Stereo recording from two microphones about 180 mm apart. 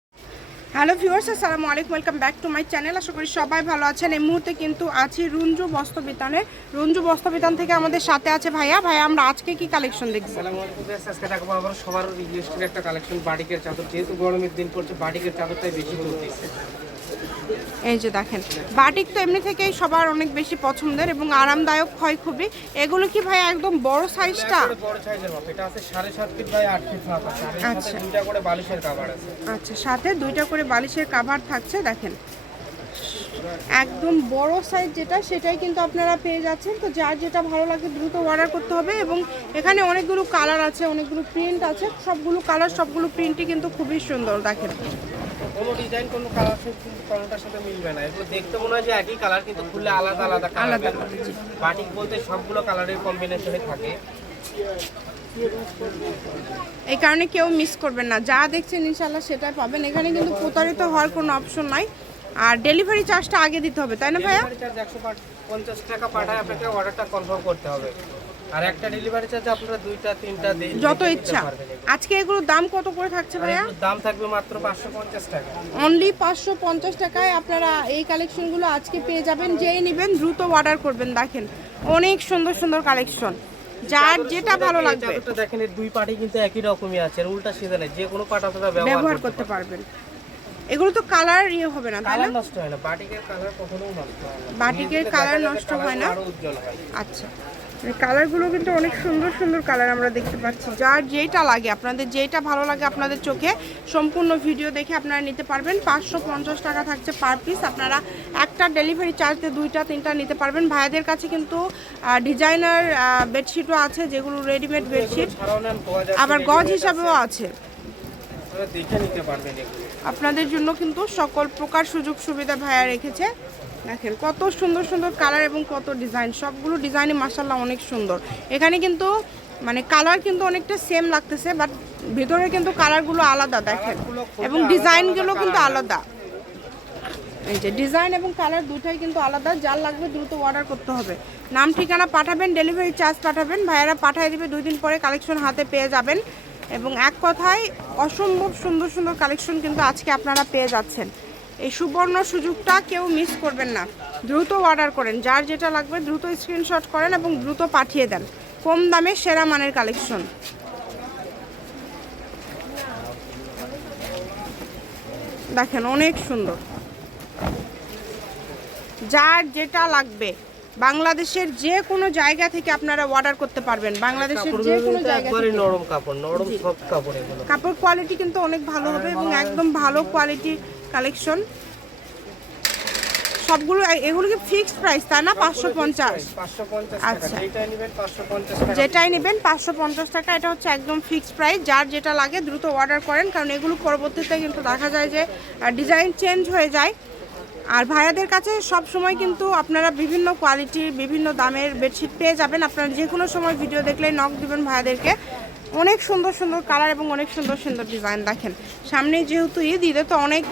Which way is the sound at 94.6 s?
5° right (ahead or behind).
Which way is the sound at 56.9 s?
5° right (ahead or behind).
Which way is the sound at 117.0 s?
5° right (ahead or behind).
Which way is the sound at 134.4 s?
5° left (ahead or behind).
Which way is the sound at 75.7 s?
5° right (ahead or behind).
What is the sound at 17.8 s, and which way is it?
Speech, centre (ahead or behind).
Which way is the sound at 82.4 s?
10° left (ahead or behind).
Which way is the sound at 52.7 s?
5° left (ahead or behind).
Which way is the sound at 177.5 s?
15° right (ahead or behind).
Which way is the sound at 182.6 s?
70° right (ahead or behind).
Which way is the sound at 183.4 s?
10° right (ahead or behind).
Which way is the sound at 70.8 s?
5° right (ahead or behind).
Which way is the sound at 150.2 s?
15° left (ahead or behind).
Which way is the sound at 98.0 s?
10° right (ahead or behind).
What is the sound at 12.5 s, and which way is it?
Speech, 5° left (ahead or behind).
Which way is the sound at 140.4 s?
20° right (ahead or behind).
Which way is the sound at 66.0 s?
5° left (ahead or behind).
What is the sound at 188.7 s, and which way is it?
Speech, 5° left (ahead or behind).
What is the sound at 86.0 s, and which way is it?
Speech, 15° right (ahead or behind).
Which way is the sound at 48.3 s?
10° left (ahead or behind).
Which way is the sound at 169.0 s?
15° left (ahead or behind).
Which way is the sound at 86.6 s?
5° left (ahead or behind).